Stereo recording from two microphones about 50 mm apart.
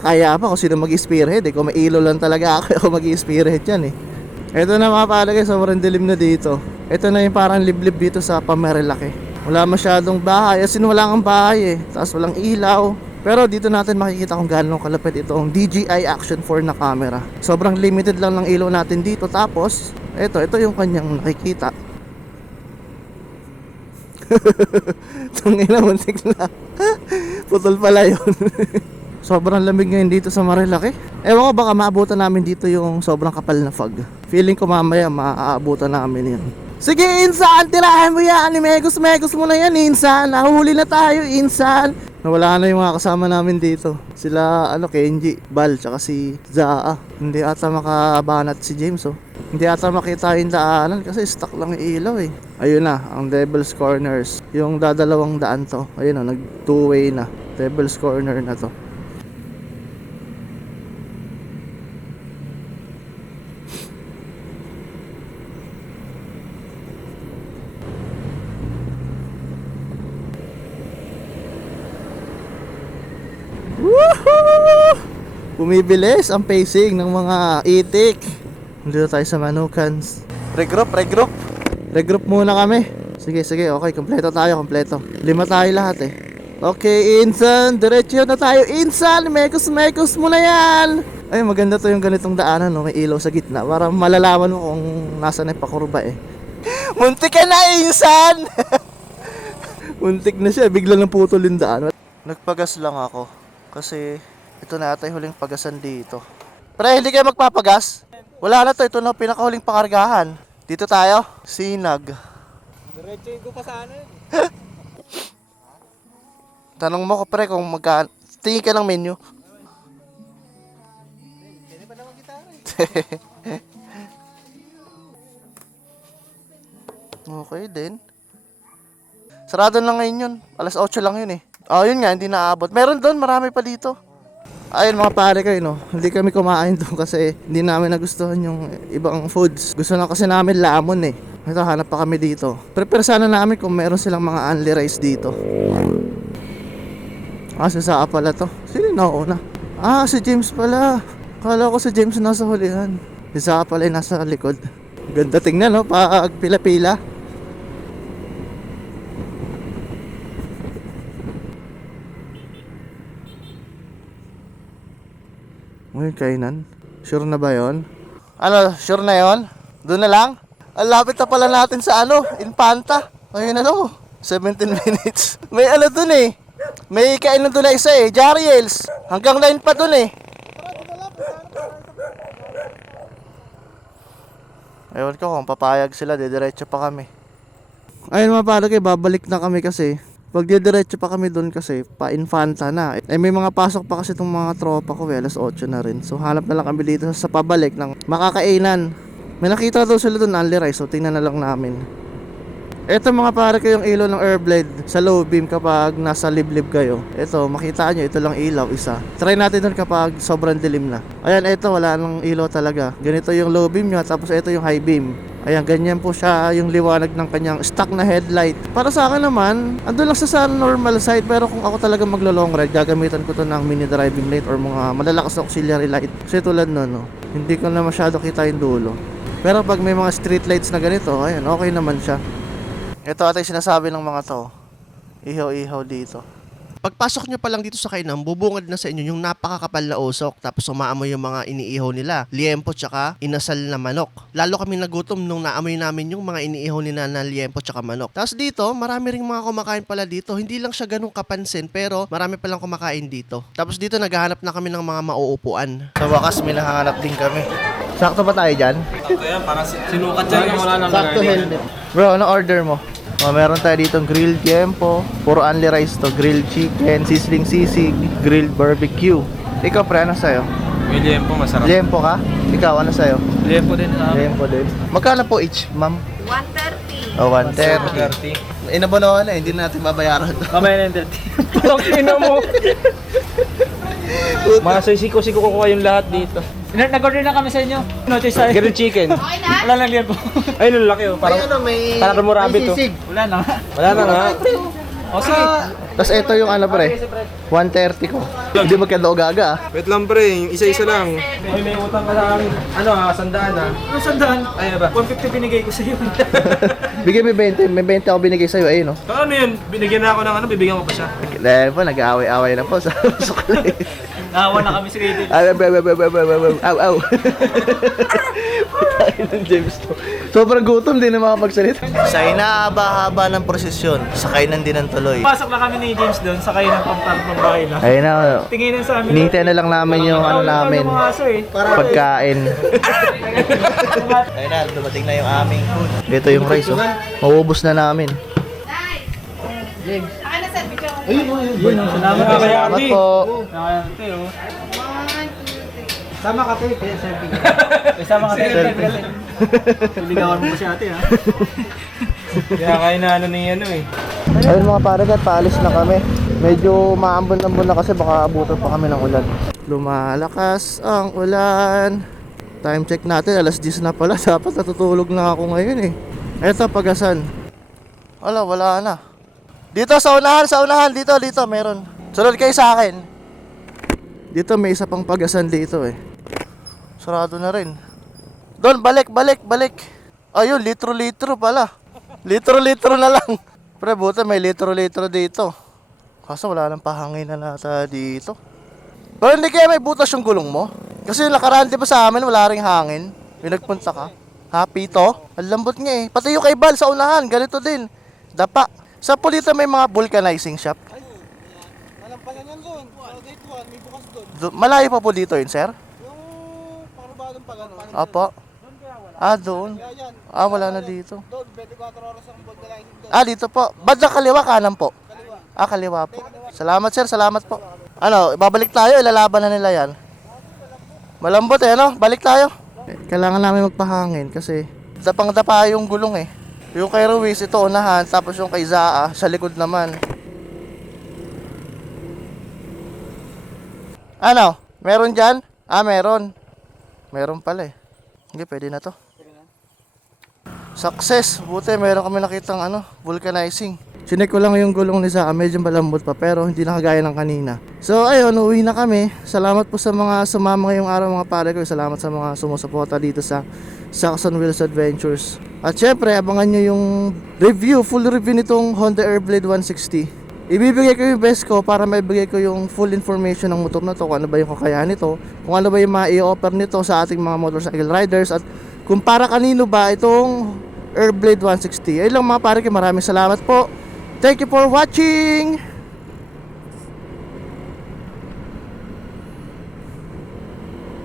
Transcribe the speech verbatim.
Kaya pa kung sino mag-spearhead eh. Kung may ilo lang talaga ako, ako mag-spearhead yan eh. Ito na mga palagay, sobrang dilim na dito. Ito na yung parang liblib dito sa Pamarilake. Wala masyadong bahay, as in wala kang bahay eh. Tapos walang ilaw. Pero dito natin makikita kung gaano kalapit itong D J I Action four na camera. Sobrang limited lang ng ilaw natin dito. Tapos, ito, ito yung kanyang nakikita. Tangina, muntik na. Putol pala yun. Sobrang lamig ngayon dito sa Marilake. Ewan ko, baka maabutan namin dito yung sobrang kapal na fog. Feeling ko mamaya maaabutan namin yun. Sige insan, tirahin mo yan. Megos-megos mo na yan insan. Nahuli na tayo insan. Nawala na yung mga kasama namin dito. Sila ano, Kenji, Bal, tsaka si Zaa. Hindi ata makabanat si James oh. Hindi ata makita yung daanan kasi stuck lang yung ilaw eh. Ayun na, ang Devil's Corners. Yung dadalawang daan to. Ayun o, nag two way na. Devil's Corner na to. Bumibilis ang pacing ng mga itik. Dito tayo sa Manukans. Regroup, regroup. Regroup muna kami. Sige, sige, okay, kompleto tayo, kompleto. Lima tayo lahat eh. Okay, insan, diretso na tayo. Insan, mekos-mekos mo na yan. Ay, maganda to yung ganitong daanan, no? May ilaw sa gitna para malalaman mo kung nasa na yung pakurba eh. Muntik ka na, insan. Muntik na siya, bigla nang putol yung daan. Nagpagas lang ako kasi ito na ata yung huling pagasan dito. Pre, hindi kayo magpapagas? Wala na to, ito na pinakahuling pakargahan. Dito tayo, Sinag. Diretso ko pa sana yun. Tanong mo ko pre kung magka... Tingin ka ng menu. Hindi pa naman gitara eh. Okay din. Sarado lang ngayon yun. alas otso lang yun eh. Oh yun nga, hindi naabot. Meron doon, marami pa dito. Ayun mga pare kayo no, hindi kami kumain doon kasi hindi namin nagustuhan yung ibang foods. Gusto na kasi namin lamon eh. Ito, hanap pa kami dito. Prepare sana namin kung meron silang mga only rice dito. Ah, si Saa pala to. Sino nauna? Ah, si James pala. Kala ko si James nasa hulihan. Si Saa pala yung nasa likod. Ganda tingnan no, pag pila-pila. Uy, kainan. Sure na ba yon? Ano, sure na yon? Doon na lang? Ang lapit na pala natin sa ano, Infanta. Ayun ano, seventeen minutes. May ano dun eh. May kainan dun na isa eh, Jariel's. Hanggang nine pa dun eh. Ewan ko kung papayag sila, didiretso pa kami. Ayun mga palagay, babalik na kami kasi pag didiretso pa kami doon kasi pa Infanta na. Eh may mga pasok pa kasi itong mga tropa ko eh, alas otso na rin. So hanap na lang kami dito sa pabalik ng makakainan. May nakita daw sila doon, only rice, so tingnan na lang namin. Ito mga pare ko yung ilaw ng Airblade sa low beam kapag nasa liblib kayo. Ito, makita nyo, ito lang ilaw, isa. Try natin doon kapag sobrang dilim na. Ayan, ito, wala nang ilaw talaga. Ganito yung low beam nyo, tapos ito yung high beam. Ayan, ganyan po siya yung liwanag ng kanyang stock na headlight. Para sa akin naman, ando lang sa, sa normal side. Pero kung ako talaga maglo-long ride, gagamitan ko to ng mini driving light or mga malalakas na auxiliary light. Kasi tulad nun, no, hindi ko na masyado kita yung dulo. Pero pag may mga street lights na ganito, ayan, okay naman siya. Ito ata yung sinasabi ng mga to. Ihaw-ihaw dito. Pagpasok nyo pa lang dito sa kainan, bubungad na sa inyo yung napakakapal na usok. Tapos umaamoy yung mga iniihaw nila. Liempo tsaka inasal na manok. Lalo kami nagutom nung naamoy namin yung mga iniihaw nila na liempo tsaka manok. Tapos dito, marami ring mga kumakain pala dito. Hindi lang siya ganun kapansin, pero marami palang kumakain dito. to. Tapos dito naghahanap na kami ng mga mauupuan. Sa wakas may nahanap din kami. Sakto ba tayo dyan? Sakto yan, parang sinukat dyan. Sakto helmet. Bro, ano order mo? Oh, meron tayo dito grilled tiempo. Puro only rice to. Grilled chicken, sizzling sisig, grilled barbecue. Ikaw pre, ano sa'yo? May liempo, masarap. Liempo ka? Ikaw, ano sa'yo? Liempo din. Uh, liempo din. Magkano po each, ma'am? one thirty. Oh, one thirty. Inabonohan na, hindi natin babayaran. Kamaya na thirty. Ang ina mo. Mga sisiko-siko kukuha yung lahat dito. Nag-order na kami sa inyo. Notice tayo. Grilled chicken. Wala lang liempo. Ay, lalaki oh. Parang, ay, ano, may, parang murabit oh. Wala na. Wala na nga. O sige. Tapos ito yung ano pre, one thirty ko. Hindi magkadaw gaga ah. Wait lang pre, isa-isa lang. May may utang ka sa amin. Ano ha, sandaan ha? Ano sandaan? Ay ba? one fifty binigay ko sa'yo. Bigay may twenty, may twenty ako binigay sa'yo, ayun no? So ano yun? Binigyan na ako ng ano, bibigyan ko pa siya. Dahil po, nag-aaway-aaway na po sa sukli. Naawa na kami sa gate. Aw, aw, aw. Putahin ng James to. Sobrang gutom din na makapagsalit. Sa inahaba-haba ng prosesyon, sakay nan din ang tuloy. Pasok na kami ni James doon, sakay ng pampang bahay na. Ayun na. Tingin sa amin. Hinihintay na lang namin yung ano namin. Pagkain. Ayun na, dumating na yung aming food. Dito yung rice oh. Mauubos na namin. James. Akin na sir, bigyan ko. Ayun, ayun. Salamat po. Salamat po. Sama ka tayo, kaya selfie. Sama ka tayo, selfie. Ligawan mo si ate ha. Kaya kain na ano na ano eh. Ayun mga paragat, paalis na kami. Medyo maambon-ambon na kasi baka abutan pa kami ng ulan. Lumalakas ang ulan. Time check natin, alas diyes na pala. Dapat natutulog na ako ngayon eh. Eto, Pagasan. Wala, wala na. Dito sa unahan, sa unahan, dito, dito, meron. Sunod kayo sa akin. Dito may isa pang Pagasan dito eh. Sarado na rin. Doon, balik, balik, balik. Ayun, litro-litro pala. Litro-litro na lang. Pre, buta may litro-litro dito. Kaso wala nang pahangin na nata dito. Pero hindi kaya may butas yung gulong mo? Kasi yung nakaraan di ba sa amin wala ring hangin. Yung nagpunta ka. Happy to. Ang lambot nga eh. Pati yung kay Bal sa unahan, ganito din. Dapa. Sa Pulita may mga vulcanizing shop. Ay, alam pala yan doon. Gate one, may bukas doon. Malayo pa po dito yun, sir? Yung parubadong pa gano'n. Opo. Ah, doon. Ah, wala na dito. Doon, twenty-four oras ang vulcanizing doon. Ah, dito po. Banda kaliwa, kanan po? Kaliwa. Ah, kaliwa po. Salamat, sir. Salamat po. Ano, babalik tayo. Ilalaban na nila yan. Malambot eh, no? Balik tayo. Kailangan namin magpahangin kasi dapang-dapa yung gulong eh. Yung kay Ruiz, ito unahan, tapos yung kay Zaa, sa likod naman. Ano? Meron dyan? Ah, meron. Meron pala eh. Hindi, pwede na to. Success! Buti, meron kami nakitang ano, vulcanizing. Sinek ko lang yung gulong ni Zaa, medyo malambot pa, pero hindi nakagaya ng kanina. So, ayun, uwi na kami. Salamat po sa mga sumama ngayong araw mga pare ko. Salamat sa mga sumusuporta dito sa Saxon Wheels Adventures. At syempre, abangan nyo yung review, full review nitong Honda Airblade one sixty. Ibibigay ko yung best ko para maibigay ko yung full information ng motor na to, kung ano ba yung kakayahan nito, kung ano ba yung ma-i-offer nito sa ating mga motorcycle riders, at kung para kanino ba itong Airblade one sixty. Ayun lang mga pare ko, maraming salamat po. Thank you for watching!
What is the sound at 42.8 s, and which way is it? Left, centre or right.
Speech, centre.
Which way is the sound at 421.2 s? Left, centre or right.
Centre.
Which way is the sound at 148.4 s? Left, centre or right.
Centre.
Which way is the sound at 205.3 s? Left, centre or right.
Right.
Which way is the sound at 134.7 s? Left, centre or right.
Centre.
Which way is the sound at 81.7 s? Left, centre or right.
Centre.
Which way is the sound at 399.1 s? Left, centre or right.
Right.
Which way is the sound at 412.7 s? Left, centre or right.
Centre.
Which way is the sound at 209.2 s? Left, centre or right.
Centre.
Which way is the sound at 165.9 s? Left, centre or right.
Centre.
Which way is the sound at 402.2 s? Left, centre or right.
Centre.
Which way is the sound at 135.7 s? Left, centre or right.
Right.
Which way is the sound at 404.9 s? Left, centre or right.
Centre.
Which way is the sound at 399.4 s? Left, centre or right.
Centre.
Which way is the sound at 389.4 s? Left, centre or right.
Centre.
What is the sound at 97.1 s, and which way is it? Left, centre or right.
Speech, centre.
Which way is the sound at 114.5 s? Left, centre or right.
Centre.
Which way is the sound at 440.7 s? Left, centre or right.
Centre.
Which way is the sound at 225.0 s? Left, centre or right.
Centre.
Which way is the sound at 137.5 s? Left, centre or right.
Centre.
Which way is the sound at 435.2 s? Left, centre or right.
Centre.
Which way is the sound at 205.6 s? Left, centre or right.
Centre.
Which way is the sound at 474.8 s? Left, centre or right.
Centre.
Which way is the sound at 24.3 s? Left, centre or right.
Centre.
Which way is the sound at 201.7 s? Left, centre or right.
Centre.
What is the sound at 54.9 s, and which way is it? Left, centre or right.
Speech, centre.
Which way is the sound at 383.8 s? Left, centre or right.
Right.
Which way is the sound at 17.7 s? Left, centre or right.
Centre.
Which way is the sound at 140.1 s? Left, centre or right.
Centre.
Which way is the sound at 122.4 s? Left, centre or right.
Centre.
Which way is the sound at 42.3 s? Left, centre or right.
Centre.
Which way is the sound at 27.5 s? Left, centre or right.
Centre.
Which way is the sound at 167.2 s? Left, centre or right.
Right.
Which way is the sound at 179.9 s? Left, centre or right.
Centre.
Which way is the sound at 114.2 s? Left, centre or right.
Centre.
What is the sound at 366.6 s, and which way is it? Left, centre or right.
Speech, centre.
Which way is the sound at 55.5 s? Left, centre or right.
Centre.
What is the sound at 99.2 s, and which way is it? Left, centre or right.
Vehicle, centre.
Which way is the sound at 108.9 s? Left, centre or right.
Right.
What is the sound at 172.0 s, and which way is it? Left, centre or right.
A woman's voice, right.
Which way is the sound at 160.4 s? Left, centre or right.
Centre.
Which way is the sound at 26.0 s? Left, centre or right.
Centre.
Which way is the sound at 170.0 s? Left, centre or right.
Centre.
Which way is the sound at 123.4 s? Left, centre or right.
Centre.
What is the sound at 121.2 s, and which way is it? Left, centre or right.
Music, right.